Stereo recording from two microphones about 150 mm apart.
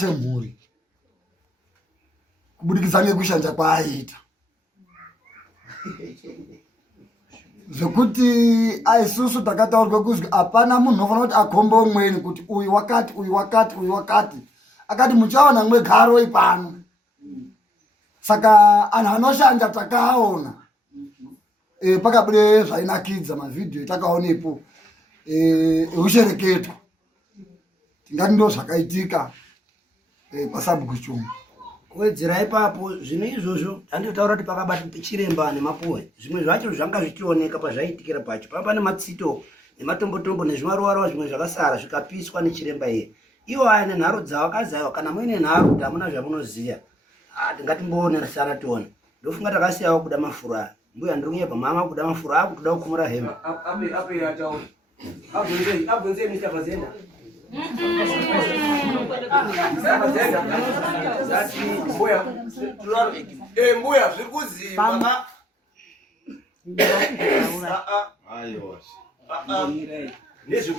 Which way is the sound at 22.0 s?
5° left (ahead or behind).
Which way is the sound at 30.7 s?
5° left (ahead or behind).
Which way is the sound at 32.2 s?
25° right (ahead or behind).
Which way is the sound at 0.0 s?
Centre (ahead or behind).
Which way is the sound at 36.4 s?
15° left (ahead or behind).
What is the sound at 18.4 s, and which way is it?
Speech, 10° left (ahead or behind).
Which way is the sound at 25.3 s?
5° left (ahead or behind).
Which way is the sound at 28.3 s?
5° left (ahead or behind).